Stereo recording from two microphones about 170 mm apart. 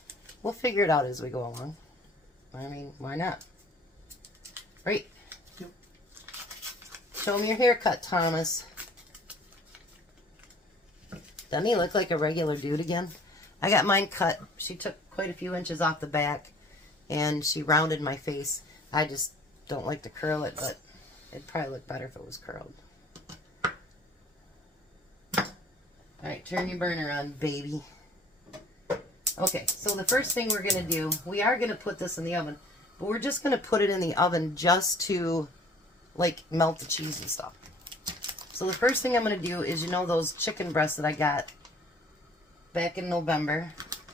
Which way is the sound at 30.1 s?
10° left (ahead or behind).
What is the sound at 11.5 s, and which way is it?
Speech, 25° left (ahead or behind).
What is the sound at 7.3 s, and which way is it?
Speech, 20° left (ahead or behind).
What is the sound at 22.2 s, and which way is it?
Speech, 15° left (ahead or behind).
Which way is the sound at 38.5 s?
15° left (ahead or behind).